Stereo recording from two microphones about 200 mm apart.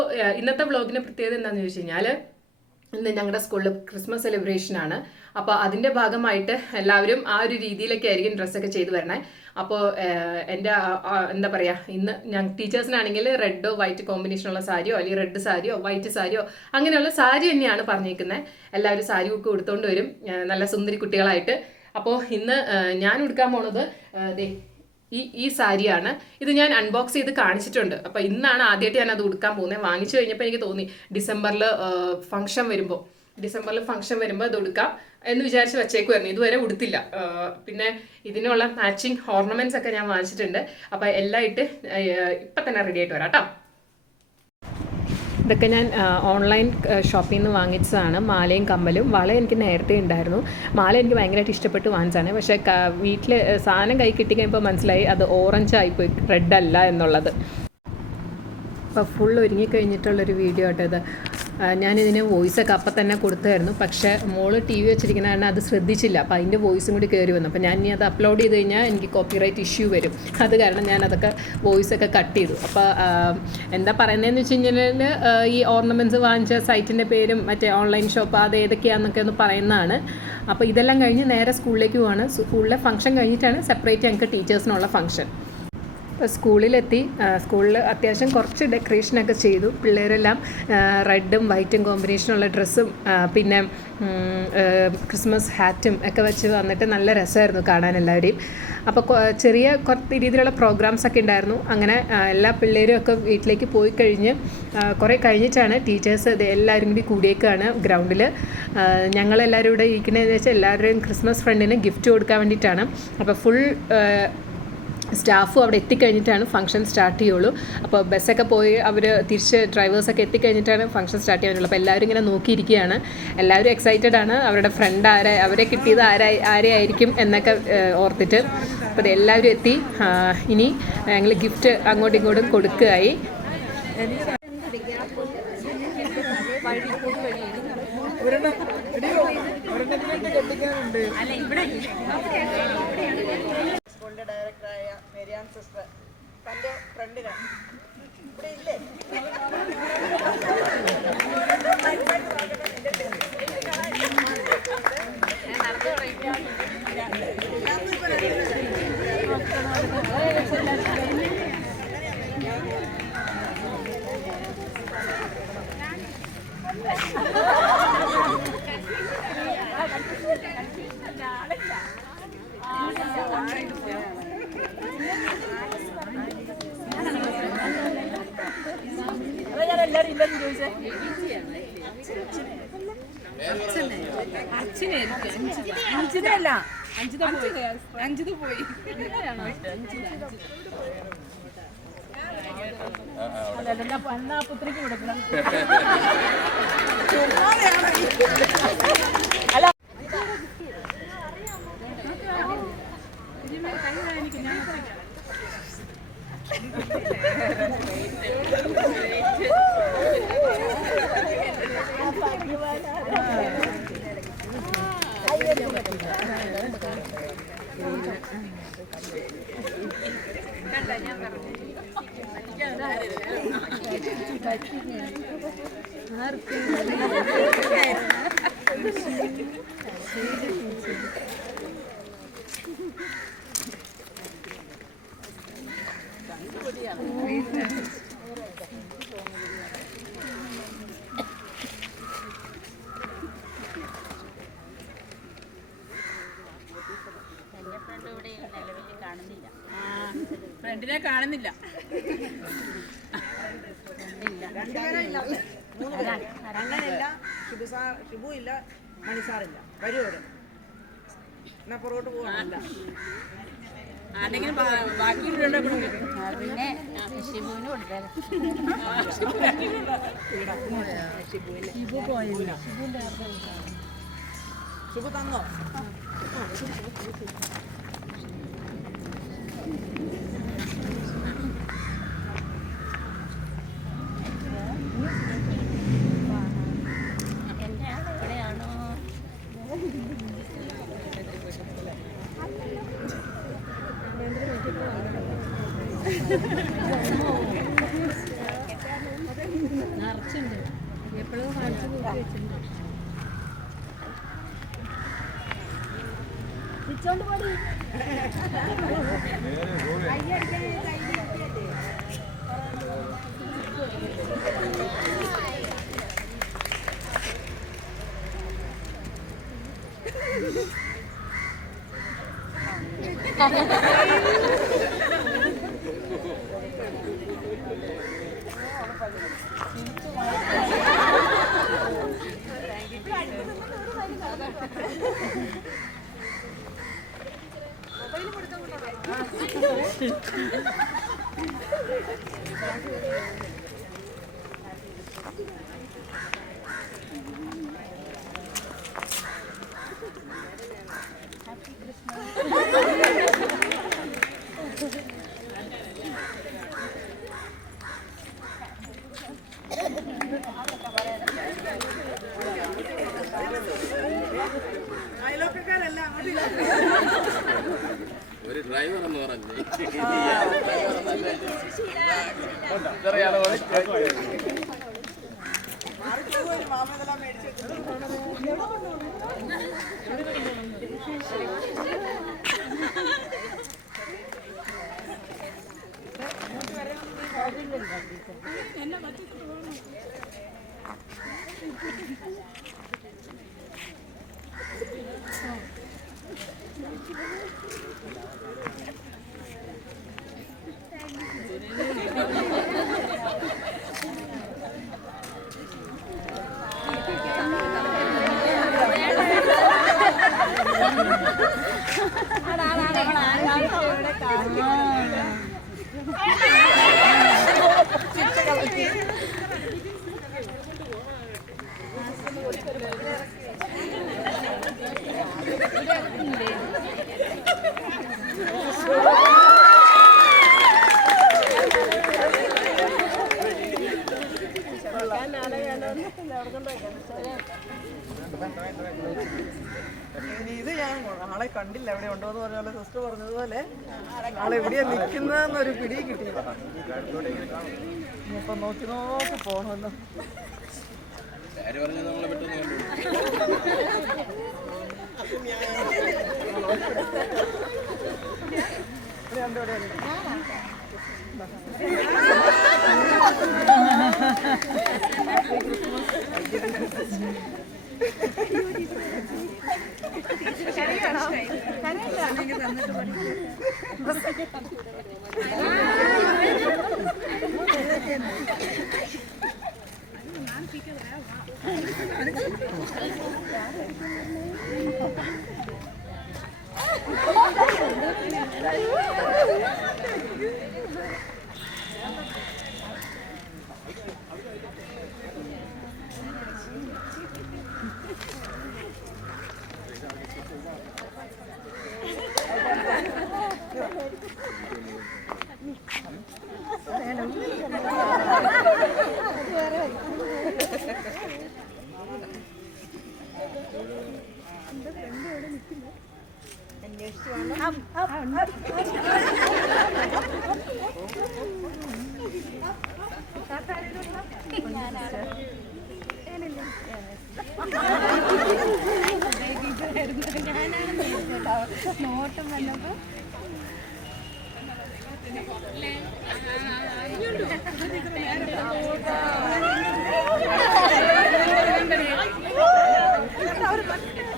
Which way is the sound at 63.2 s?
40° left (ahead or behind).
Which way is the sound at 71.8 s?
20° left (ahead or behind).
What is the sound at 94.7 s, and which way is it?
A woman's voice, 10° left (ahead or behind).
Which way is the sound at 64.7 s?
20° left (ahead or behind).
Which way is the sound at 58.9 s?
10° left (ahead or behind).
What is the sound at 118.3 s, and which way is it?
A woman's voice, 5° left (ahead or behind).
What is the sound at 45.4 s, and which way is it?
Speech, 15° left (ahead or behind).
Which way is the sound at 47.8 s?
15° left (ahead or behind).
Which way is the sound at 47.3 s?
15° left (ahead or behind).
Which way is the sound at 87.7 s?
10° left (ahead or behind).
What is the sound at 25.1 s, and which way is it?
A woman's voice, 5° right (ahead or behind).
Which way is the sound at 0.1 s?
Centre (ahead or behind).